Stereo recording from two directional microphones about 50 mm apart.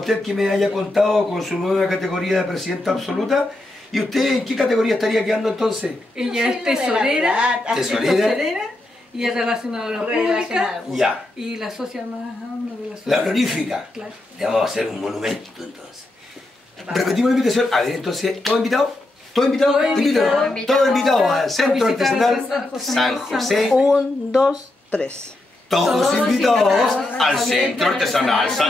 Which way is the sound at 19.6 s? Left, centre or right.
Centre.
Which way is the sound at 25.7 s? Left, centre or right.
Centre.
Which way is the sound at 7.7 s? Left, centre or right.
Centre.